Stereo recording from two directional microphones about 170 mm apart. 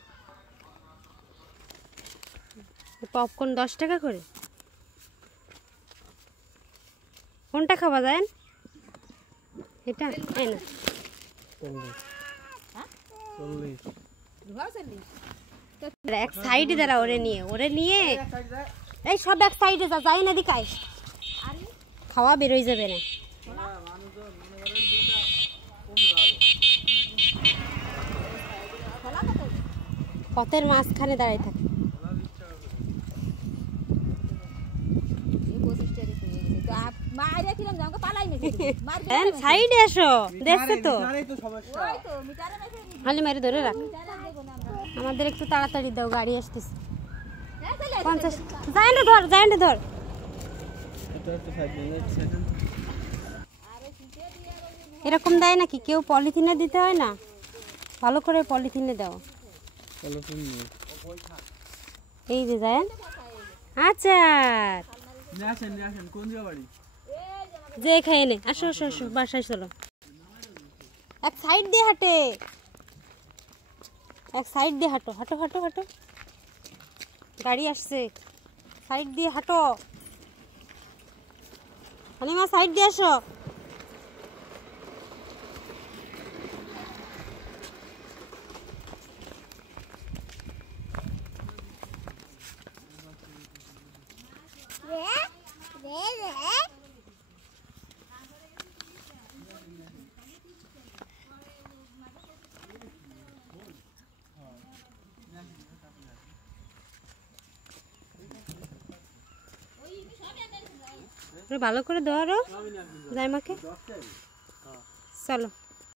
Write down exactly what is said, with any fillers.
Popcorn দশ টাকা করে। কোনটা খাওয়া যায়? এটা এই না এক সাইডে দাঁড়া, ওরে নিয়ে ওরে নিয়ে এই সব এক সাইডে যা, যাই না দিকায় খাওয়া বেরোয় যাবে না। পথের মাঝখানে দাঁড়াই থাকে। সাইডে এসো, দেখছো তো হালি মারি ধরে রাখ। আমাদের একটু তাড়াতাড়ি দাও, গাড়ি আসতেছে। পঞ্চাশ যাই না, ধর যাই না, ধর এরকম দেয় নাকি কেউ? পলিথিনে দিতে হয় না? ভালো করে পলিথিনে দাও। এই যে যায় আচার যে খেয়ে নে। আসো আসো আসো, বাসায় চলো। এক সাইড দিয়ে হাঁটে, এক সাইড দিয়ে হাঁটো, হাঁটো হাঁটো হাঁটো। গাড়ি আসছে, সাইড দিয়ে হাঁটো। হালিমা সাইড দিয়ে আসো। ভালো করে ধরো জাইমাকে। চলো।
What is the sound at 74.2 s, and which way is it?
Speech, 20° left (ahead or behind).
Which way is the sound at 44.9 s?
10° left (ahead or behind).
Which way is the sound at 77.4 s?
15° left (ahead or behind).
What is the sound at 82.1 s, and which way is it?
Speech, 20° left (ahead or behind).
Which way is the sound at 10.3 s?
25° left (ahead or behind).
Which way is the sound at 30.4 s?
25° left (ahead or behind).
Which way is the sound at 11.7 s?
10° left (ahead or behind).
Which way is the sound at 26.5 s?
35° right (ahead or behind).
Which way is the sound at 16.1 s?
Centre (ahead or behind).